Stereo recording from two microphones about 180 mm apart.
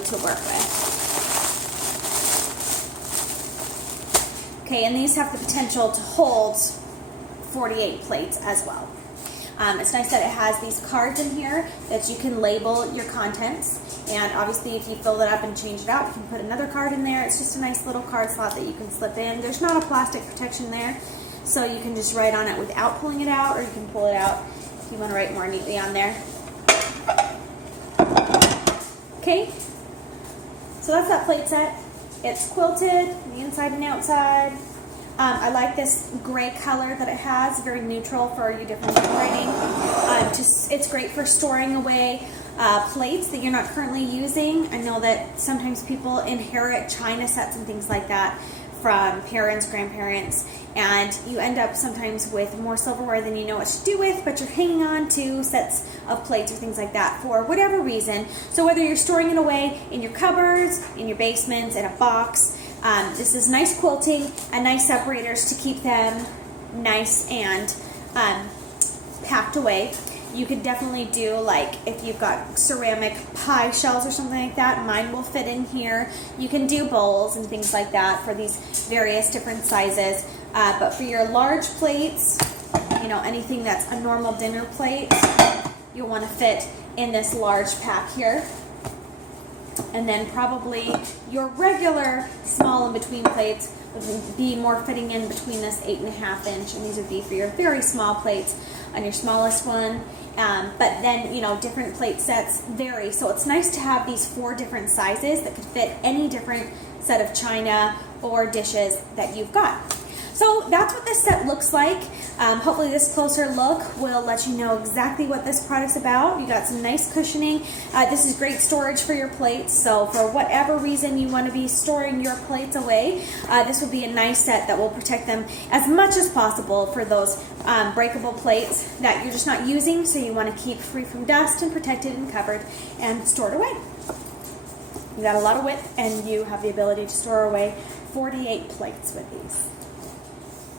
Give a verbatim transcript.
to work with. Okay, and these have the potential to hold forty-eight plates as well. Um, it's nice that it has these cards in here that you can label your contents, and obviously if you fill it up and change it out, you can put another card in there. It's just a nice little card slot that you can slip in. There's not a plastic protection there, so you can just write on it without pulling it out, or you can pull it out if you want to write more neatly on there. Okay, so that's that plate set. It's quilted, the inside and outside. Um, I like this gray color that it has, very neutral for your different handwriting. Um, just, it's great for storing away uh, plates that you're not currently using. I know that sometimes people inherit china sets and things like that from parents, grandparents, and you end up sometimes with more silverware than you know what to do with, but you're hanging on to sets of plates or things like that for whatever reason. So whether you're storing it away in your cupboards, in your basements, in a box, um, this is nice quilting and nice separators to keep them nice and um, packed away. You could definitely do, like, if you've got ceramic pie shells or something like that, mine will fit in here. You can do bowls and things like that for these various different sizes. Uh, but for your large plates, you know, anything that's a normal dinner plate, you'll want to fit in this large pack here. And then probably your regular small in between plates would be more fitting in between this eight and a half inch, and these would be for your very small plates on your smallest one. Um, but then, you know, different plate sets vary. So it's nice to have these four different sizes that could fit any different set of china or dishes that you've got. So that's what this set looks like. Um, hopefully this closer look will let you know exactly what this product's about. You got some nice cushioning. Uh, this is great storage for your plates. So for whatever reason you want to be storing your plates away, uh, this will be a nice set that will protect them as much as possible for those um, breakable plates that you're just not using. So you want to keep free from dust and protected and covered and stored away. You got a lot of width, and you have the ability to store away forty-eight plates with these.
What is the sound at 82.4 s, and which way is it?
Dishes, 15° right (ahead or behind).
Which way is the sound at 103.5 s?
20° left (ahead or behind).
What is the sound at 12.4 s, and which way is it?
A woman's voice, 20° left (ahead or behind).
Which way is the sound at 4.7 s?
15° left (ahead or behind).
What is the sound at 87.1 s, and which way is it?
A woman's voice, 20° left (ahead or behind).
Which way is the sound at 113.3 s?
15° left (ahead or behind).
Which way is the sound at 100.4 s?
20° left (ahead or behind).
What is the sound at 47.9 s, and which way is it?
A woman's voice, 15° left (ahead or behind).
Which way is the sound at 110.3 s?
20° left (ahead or behind).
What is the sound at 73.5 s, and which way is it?
A woman's voice, 15° left (ahead or behind).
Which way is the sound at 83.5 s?
20° left (ahead or behind).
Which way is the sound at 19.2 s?
15° left (ahead or behind).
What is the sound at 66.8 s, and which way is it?
A woman's voice, 15° left (ahead or behind).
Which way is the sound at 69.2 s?
15° left (ahead or behind).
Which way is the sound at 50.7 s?
15° left (ahead or behind).